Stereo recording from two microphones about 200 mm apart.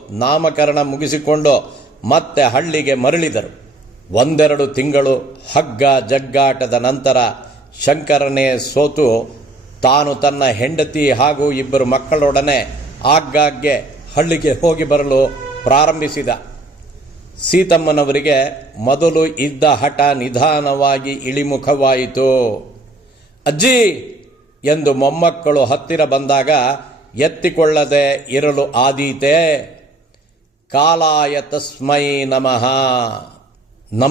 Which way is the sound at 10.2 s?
50° left (ahead or behind).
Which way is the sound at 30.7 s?
50° left (ahead or behind).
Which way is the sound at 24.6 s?
45° left (ahead or behind).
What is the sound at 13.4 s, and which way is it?
A man's voice, 50° left (ahead or behind).